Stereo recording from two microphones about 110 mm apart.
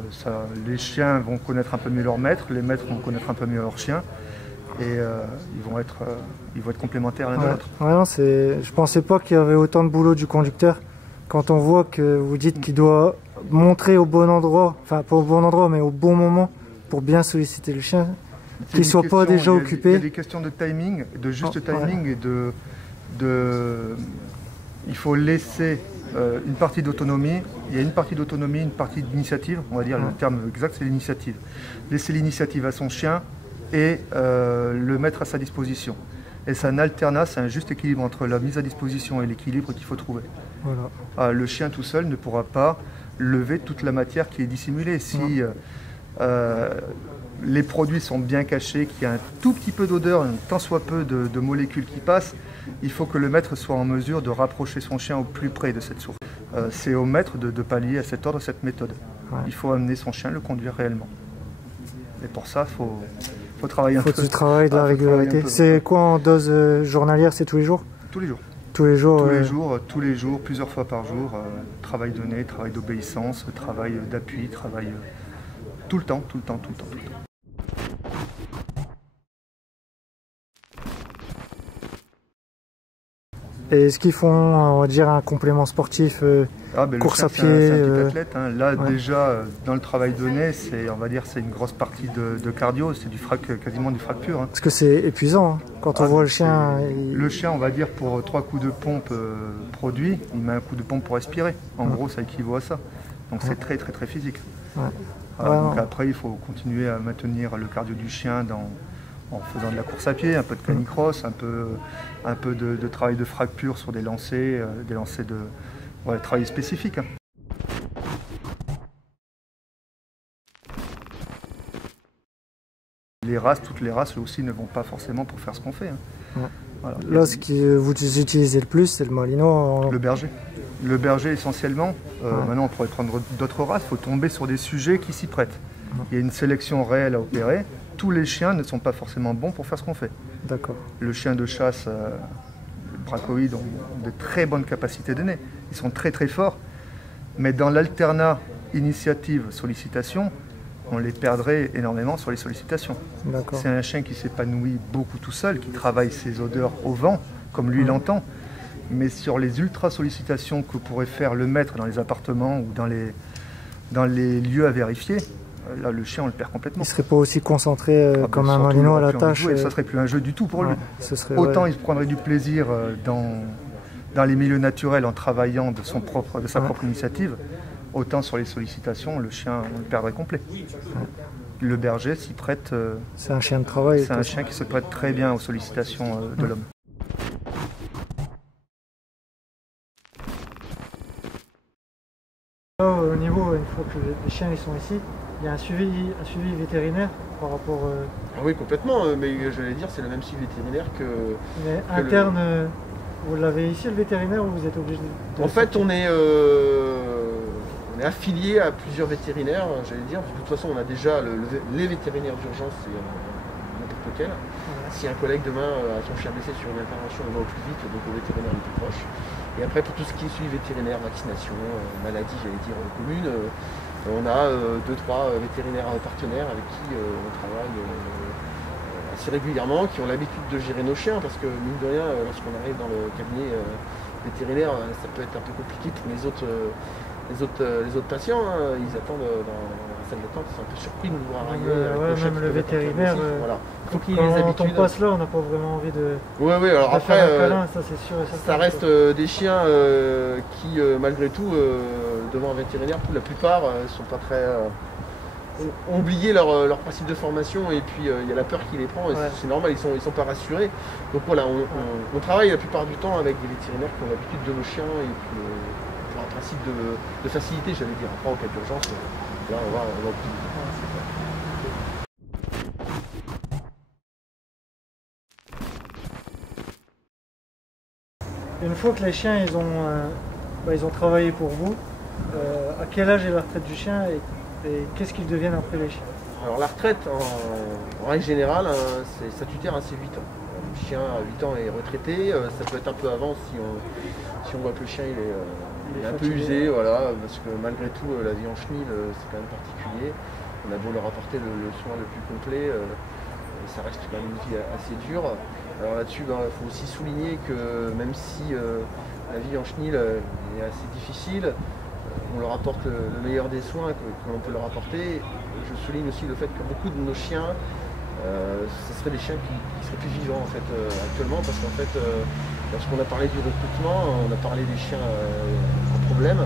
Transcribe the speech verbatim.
Ça, les chiens vont connaître un peu mieux leur maître, les maîtres vont connaître un peu mieux leurs chiens. Et euh, ils, vont être, euh, ils vont être complémentaires l'un de l'autre. Ouais, non, c'est... Je pensais pas qu'il y avait autant de boulot du conducteur. Quand on voit que vous dites qu'il doit montrer au bon endroit, enfin pas au bon endroit, mais au bon moment pour bien solliciter le chien, qu'il ne soit pas déjà occupé. Il y a des questions de timing, de juste oh, timing ouais. et de, de... Il faut laisser euh, une partie d'autonomie. Il y a une partie d'autonomie, une partie d'initiative. On va dire ouais. le terme exact, c'est l'initiative. Laisser l'initiative à son chien et euh, le mettre à sa disposition. Et c'est un alternat, c'est un juste équilibre entre la mise à disposition et l'équilibre qu'il faut trouver. Voilà. Ah, le chien tout seul ne pourra pas lever toute la matière qui est dissimulée. Si ouais. euh, les produits sont bien cachés, qu'il y a un tout petit peu d'odeur, un tant soit peu de, de molécules qui passent, il faut que le maître soit en mesure de rapprocher son chien au plus près de cette source. Euh, c'est au maître de, de pallier à cet ordre, cette méthode. Ouais. Il faut amener son chien, le conduire réellement. Et pour ça, il faut... Il faut travailler un faut peu. Du travail, de la ah, régularité. C'est quoi en dose euh, journalière? C'est tous les jours? Tous les jours. Tous les jours, tous euh... les jours, tous les jours, plusieurs fois par jour. Euh, travail donné, travail d'obéissance, travail d'appui, travail euh, tout le temps, tout le temps, tout le temps, tout le temps. Et est-ce qu'ils font, on va dire, un complément sportif, euh, ah, ben course chien, à pied? C'est un, un petit euh... athlète. Hein. Là, ouais. déjà, dans le travail donné, c'est, on va dire, c'est une grosse partie de, de cardio. C'est du frac, quasiment du frac pur. Hein. Parce que c'est épuisant. Hein. Quand ah, on voit le chien... Il... Le chien, on va dire, pour trois coups de pompe euh, produits, il met un coup de pompe pour respirer. En ouais. gros, ça équivaut à ça. Donc, ouais. c'est très, très, très physique. Ouais. Ah, ouais, donc, après, il faut continuer à maintenir le cardio du chien dans... en faisant de la course à pied, un peu de canicross, un peu, un peu de, de travail de frac pur sur des lancers, euh, des lancers de ouais, travail spécifique. Hein. Les races, toutes les races aussi ne vont pas forcément pour faire ce qu'on fait. Hein. Ouais. Voilà. Là, ce que vous utilisez le plus, c'est le Malinois. Le berger. Le berger essentiellement. Euh, ouais. Maintenant, on pourrait prendre d'autres races. Il faut tomber sur des sujets qui s'y prêtent. Ouais. Il y a une sélection réelle à opérer. Tous les chiens ne sont pas forcément bons pour faire ce qu'on fait. D'accord. Le chien de chasse, euh, le bracoïde, ont de très bonnes capacités d'aînés. Ils sont très très forts. Mais dans l'alternat initiative-sollicitation, on les perdrait énormément sur les sollicitations. C'est un chien qui s'épanouit beaucoup tout seul, qui travaille ses odeurs au vent, comme lui mmh. l'entend. Mais sur les ultra-sollicitations que pourrait faire le maître dans les appartements ou dans les, dans les lieux à vérifier, là le chien on le perd complètement. Il serait pas aussi concentré euh, ah, comme un Malinois à la tâche. Et... ça serait plus un jeu du tout pour ouais, lui. Ce serait, Autant ouais. il prendrait du plaisir dans, dans les milieux naturels en travaillant de, son propre, de sa ouais. propre initiative, autant sur les sollicitations, le chien on le perdrait complet. Ouais. Le berger s'y prête. Euh, c'est un chien de travail. C'est un chien qui se prête très bien aux sollicitations euh, de ouais. l'homme. Au niveau, une fois que les chiens ils sont ici, il y a un suivi, un suivi vétérinaire par rapport... Euh... Ah oui, complètement, mais j'allais dire c'est le même suivi vétérinaire que... Mais que interne, le... vous l'avez ici le vétérinaire ou vous êtes obligé de... En fait, on est, euh... on est affilié à plusieurs vétérinaires, j'allais dire. De toute façon, on a déjà le, le, les vétérinaires d'urgence, c'est euh, n'importe lequel. Ouais. Si un collègue demain a son chien blessé sur une intervention, on va au plus vite, donc au vétérinaire le plus proche. Et après, pour tout ce qui est suivi vétérinaire, vaccination, euh, maladie, j'allais dire, euh, commune, euh, on a euh, deux, trois euh, vétérinaires partenaires avec qui euh, on travaille euh, assez régulièrement, qui ont l'habitude de gérer nos chiens, parce que, mine de rien, euh, lorsqu'on arrive dans le cabinet euh, vétérinaire, euh, ça peut être un peu compliqué pour les autres, euh, les autres, euh, les autres patients. Hein, ils attendent euh, dans, dans la salle d'attente, ils sont un peu surpris de nous voir arriver. Euh, ouais, même le vétérinaire, euh, voilà. Faut qu'il ait les habitudes. Quand on passe là, on n'a pas vraiment envie de, ouais, ouais, alors de après, faire un câlin, ça c'est sûr. Et ça, ça reste euh, des chiens euh, qui, euh, malgré tout, euh, devant un vétérinaire, pour la plupart, euh, sont pas très... Euh, ont oublié leur, leur principe de formation et puis il euh, y a la peur qui les prend et ouais. c'est normal, ils sont, ils sont pas rassurés. Donc voilà, on, on, on travaille la plupart du temps avec des vétérinaires qui ont l'habitude de nos chiens et puis euh, pour un principe de, de facilité, j'allais dire. Après, en cas d'urgence, là on va... On va Une fois que les chiens ils ont, euh, bah, ils ont travaillé pour vous, euh, à quel âge est la retraite du chien et, et qu'est-ce qu'ils deviennent après les chiens? Alors la retraite, en, en règle générale, hein, c'est statutaire, hein, c'est huit ans. Le chien à huit ans est retraité, euh, ça peut être un peu avant si on, si on voit que le chien il est, euh, il est un peu usé, voilà, parce que malgré tout la vie en chenil euh, c'est quand même particulier. On a beau leur apporter le, le soin le plus complet, euh, ça reste quand même une vie assez dure. Alors là-dessus, il ben, faut aussi souligner que même si euh, la vie en chenil euh, est assez difficile, euh, on leur apporte le, le meilleur des soins que, que l'on peut leur apporter. Je souligne aussi le fait que beaucoup de nos chiens, euh, ce seraient des chiens qui, qui seraient plus vivants en fait, euh, actuellement, parce qu'en fait, euh, lorsqu'on a parlé du recrutement, on a parlé des chiens euh, en problème.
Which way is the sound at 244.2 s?
5° right (ahead or behind).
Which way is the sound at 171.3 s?
5° left (ahead or behind).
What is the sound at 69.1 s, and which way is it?
Speech, centre (ahead or behind).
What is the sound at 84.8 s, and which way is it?
Speech, 30° left (ahead or behind).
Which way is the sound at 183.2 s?
25° left (ahead or behind).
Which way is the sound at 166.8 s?
25° left (ahead or behind).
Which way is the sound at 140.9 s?
Centre (ahead or behind).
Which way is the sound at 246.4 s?
10° right (ahead or behind).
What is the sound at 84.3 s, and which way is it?
Speech, 40° right (ahead or behind).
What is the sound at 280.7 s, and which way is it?
Speech, 5° left (ahead or behind).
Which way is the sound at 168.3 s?
Centre (ahead or behind).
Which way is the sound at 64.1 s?
25° left (ahead or behind).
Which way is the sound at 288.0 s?
5° right (ahead or behind).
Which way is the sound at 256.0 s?
5° right (ahead or behind).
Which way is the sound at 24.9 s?
Centre (ahead or behind).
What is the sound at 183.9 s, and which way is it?
A man's voice, centre (ahead or behind).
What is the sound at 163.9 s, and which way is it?
A man's voice, centre (ahead or behind).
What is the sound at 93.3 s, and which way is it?
Speech, centre (ahead or behind).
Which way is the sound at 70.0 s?
Centre (ahead or behind).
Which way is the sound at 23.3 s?
Centre (ahead or behind).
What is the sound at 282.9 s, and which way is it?
Speech, 5° left (ahead or behind).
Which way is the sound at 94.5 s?
30° left (ahead or behind).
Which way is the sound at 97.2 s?
Centre (ahead or behind).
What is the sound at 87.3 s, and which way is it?
Speech, 30° left (ahead or behind).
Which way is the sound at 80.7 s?
Centre (ahead or behind).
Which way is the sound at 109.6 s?
5° right (ahead or behind).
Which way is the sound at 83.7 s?
30° left (ahead or behind).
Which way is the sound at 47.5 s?
Centre (ahead or behind).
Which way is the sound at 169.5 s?
Centre (ahead or behind).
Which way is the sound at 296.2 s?
5° right (ahead or behind).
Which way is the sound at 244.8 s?
5° left (ahead or behind).